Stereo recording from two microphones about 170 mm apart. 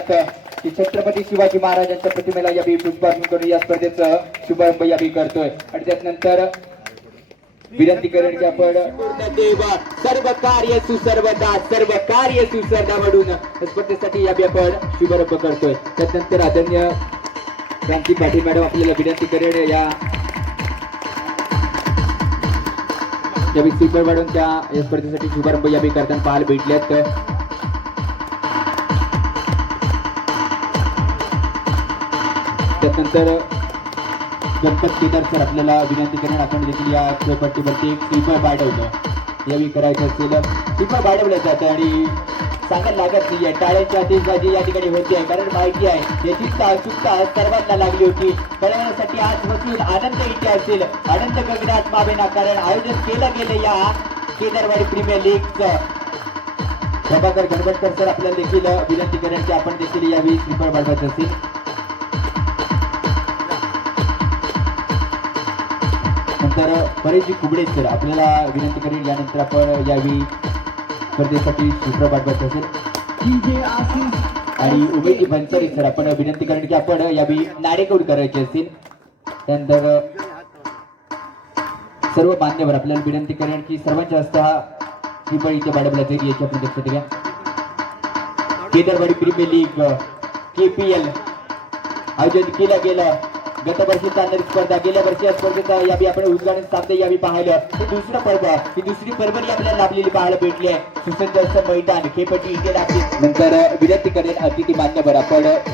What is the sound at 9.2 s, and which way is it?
Music, 35° left (ahead or behind).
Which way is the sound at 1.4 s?
20° right (ahead or behind).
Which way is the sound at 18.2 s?
35° left (ahead or behind).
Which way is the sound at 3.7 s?
15° right (ahead or behind).